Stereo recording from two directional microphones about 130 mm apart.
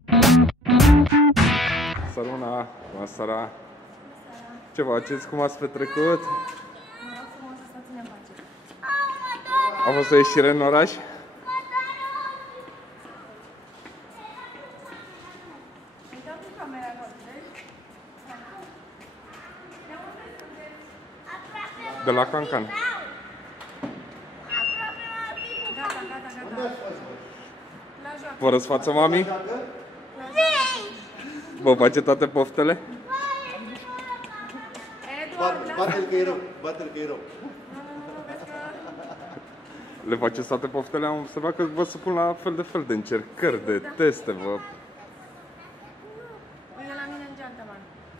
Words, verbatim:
Săruna, bună seara! Ce faceți? Cum ați petrecut? Noroc frumos să stați în pace. A fost o ieșire în oraș? De la Cancan. Gata, gata, gata. Vă răsfață, mami? Vă face toate poftele? Bate-l că e rău, bate-l că e rău. Le faceți toate poftele? Am observat că vă supun la fel de fel de încercări, de teste, vă...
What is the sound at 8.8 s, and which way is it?
Child singing, 10° right (ahead or behind).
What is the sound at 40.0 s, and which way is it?
A man's voice, 15° left (ahead or behind).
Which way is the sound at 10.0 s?
25° left (ahead or behind).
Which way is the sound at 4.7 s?
20° left (ahead or behind).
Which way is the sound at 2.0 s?
15° left (ahead or behind).